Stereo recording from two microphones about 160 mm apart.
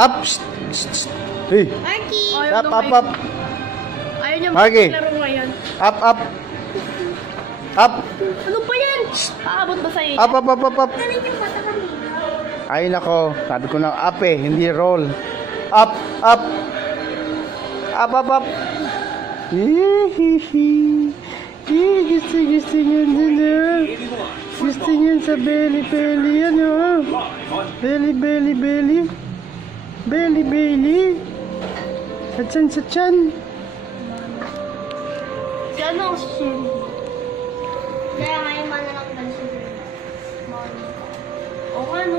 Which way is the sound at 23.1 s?
15° left (ahead or behind).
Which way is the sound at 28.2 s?
20° left (ahead or behind).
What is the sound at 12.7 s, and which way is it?
A man's voice, 15° left (ahead or behind).